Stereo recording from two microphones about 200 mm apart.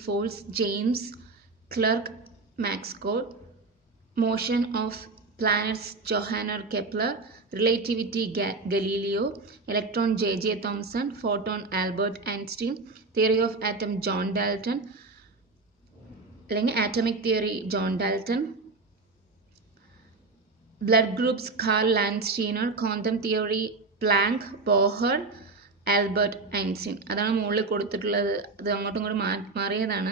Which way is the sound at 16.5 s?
55° right (ahead or behind).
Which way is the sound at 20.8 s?
55° right (ahead or behind).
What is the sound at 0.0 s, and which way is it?
A woman's voice, 50° right (ahead or behind).